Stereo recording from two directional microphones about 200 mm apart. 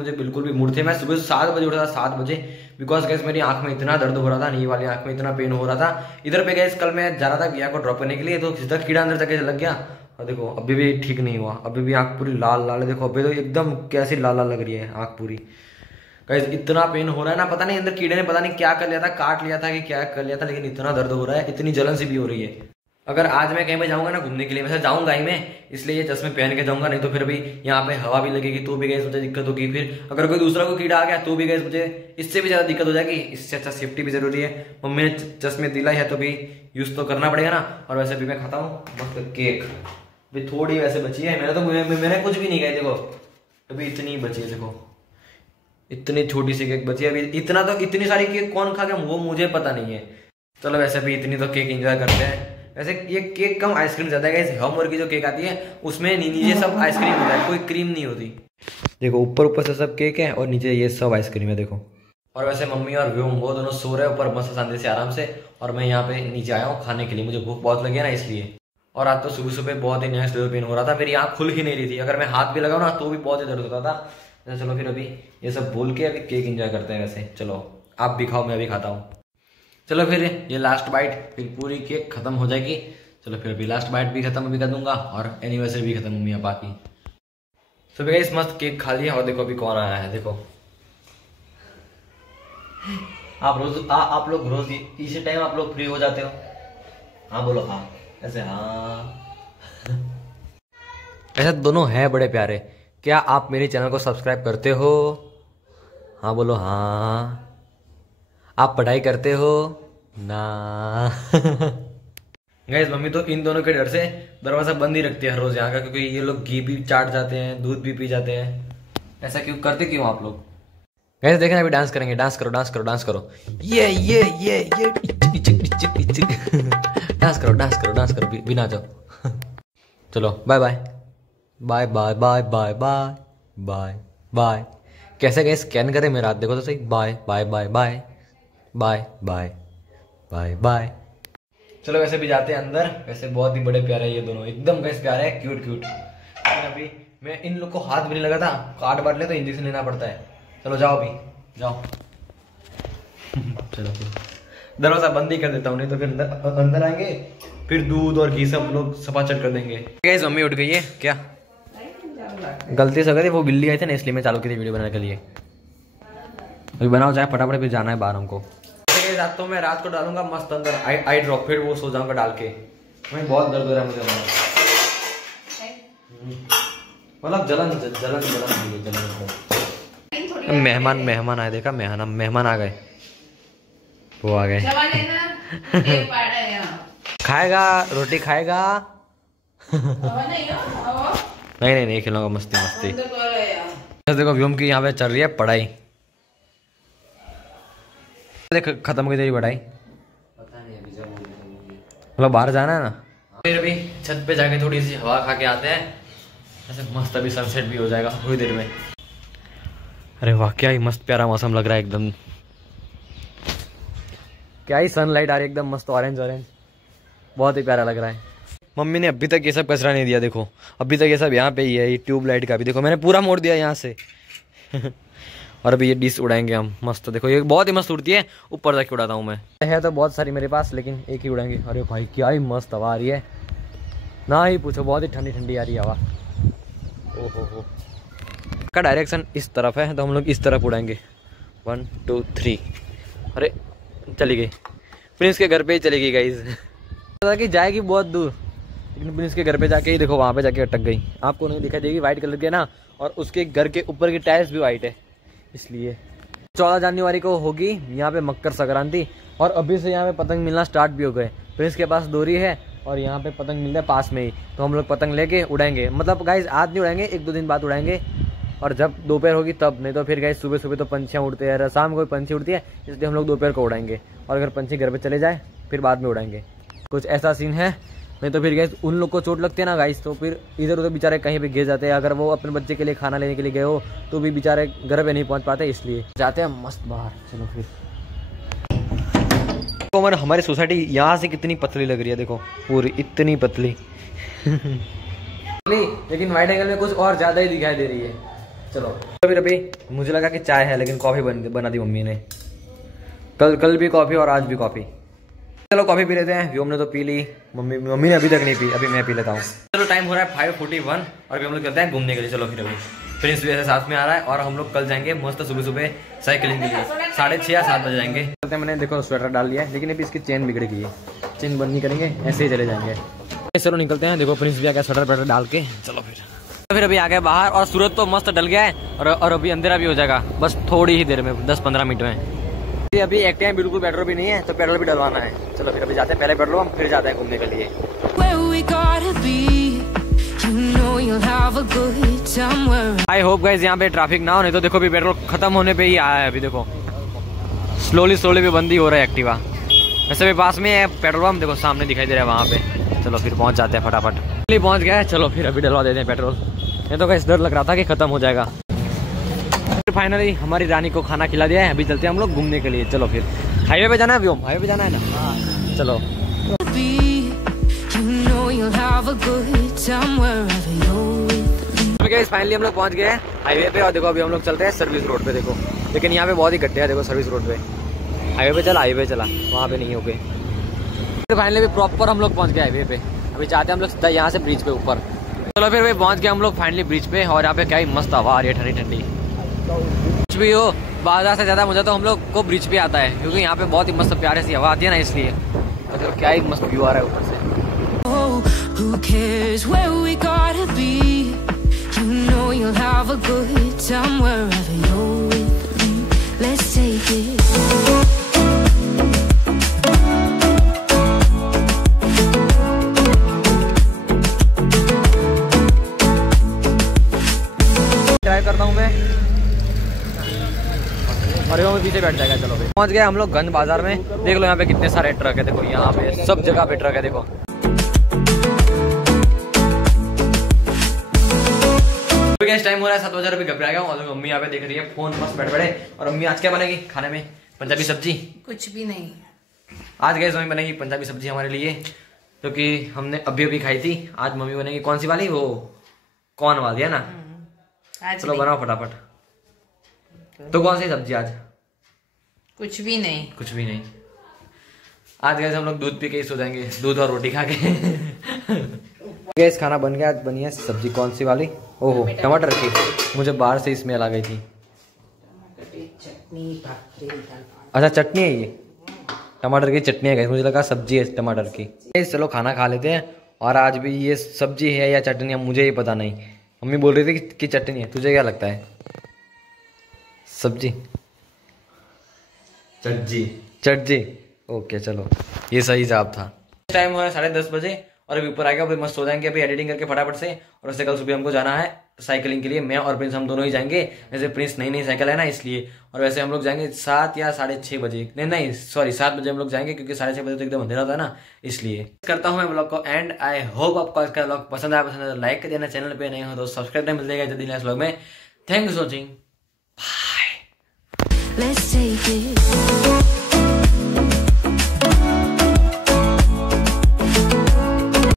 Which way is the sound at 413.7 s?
Centre (ahead or behind).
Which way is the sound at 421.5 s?
10° right (ahead or behind).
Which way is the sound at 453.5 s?
5° left (ahead or behind).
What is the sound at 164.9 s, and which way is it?
Speech, centre (ahead or behind).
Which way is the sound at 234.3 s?
10° left (ahead or behind).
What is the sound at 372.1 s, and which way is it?
Speech, 10° right (ahead or behind).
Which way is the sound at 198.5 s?
Centre (ahead or behind).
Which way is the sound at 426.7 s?
5° right (ahead or behind).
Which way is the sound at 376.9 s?
15° right (ahead or behind).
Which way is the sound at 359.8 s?
Centre (ahead or behind).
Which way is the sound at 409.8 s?
Centre (ahead or behind).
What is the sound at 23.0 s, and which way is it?
A man's voice, centre (ahead or behind).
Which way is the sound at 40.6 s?
Centre (ahead or behind).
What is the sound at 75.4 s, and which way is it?
Speech, 5° right (ahead or behind).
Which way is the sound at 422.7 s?
5° right (ahead or behind).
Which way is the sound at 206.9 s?
Centre (ahead or behind).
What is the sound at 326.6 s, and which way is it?
A man's voice, 15° left (ahead or behind).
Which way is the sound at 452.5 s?
20° right (ahead or behind).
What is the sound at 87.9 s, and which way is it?
Speech, centre (ahead or behind).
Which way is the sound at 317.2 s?
5° left (ahead or behind).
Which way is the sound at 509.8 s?
Centre (ahead or behind).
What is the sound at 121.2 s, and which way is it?
A man's voice, centre (ahead or behind).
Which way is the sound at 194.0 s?
5° right (ahead or behind).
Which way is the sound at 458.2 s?
5° left (ahead or behind).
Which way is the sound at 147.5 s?
5° right (ahead or behind).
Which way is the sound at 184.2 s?
Centre (ahead or behind).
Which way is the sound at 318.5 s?
15° left (ahead or behind).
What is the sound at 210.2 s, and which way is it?
Speech, 10° right (ahead or behind).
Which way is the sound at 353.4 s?
15° left (ahead or behind).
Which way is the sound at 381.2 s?
15° left (ahead or behind).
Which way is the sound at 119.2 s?
20° left (ahead or behind).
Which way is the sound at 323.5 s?
25° left (ahead or behind).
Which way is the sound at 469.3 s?
Centre (ahead or behind).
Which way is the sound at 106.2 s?
Centre (ahead or behind).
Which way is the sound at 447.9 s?
15° right (ahead or behind).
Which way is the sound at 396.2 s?
5° right (ahead or behind).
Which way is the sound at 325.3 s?
35° left (ahead or behind).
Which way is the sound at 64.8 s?
Centre (ahead or behind).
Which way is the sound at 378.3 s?
5° right (ahead or behind).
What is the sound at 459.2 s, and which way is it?
A man's voice, 5° right (ahead or behind).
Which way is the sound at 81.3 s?
15° left (ahead or behind).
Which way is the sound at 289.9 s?
10° right (ahead or behind).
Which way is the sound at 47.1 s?
5° left (ahead or behind).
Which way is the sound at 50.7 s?
Centre (ahead or behind).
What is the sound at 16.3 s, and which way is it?
A man's voice, centre (ahead or behind).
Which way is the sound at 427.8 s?
Centre (ahead or behind).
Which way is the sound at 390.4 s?
15° left (ahead or behind).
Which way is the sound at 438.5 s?
15° right (ahead or behind).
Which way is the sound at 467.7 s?
Centre (ahead or behind).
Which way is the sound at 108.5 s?
5° right (ahead or behind).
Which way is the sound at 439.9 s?
Centre (ahead or behind).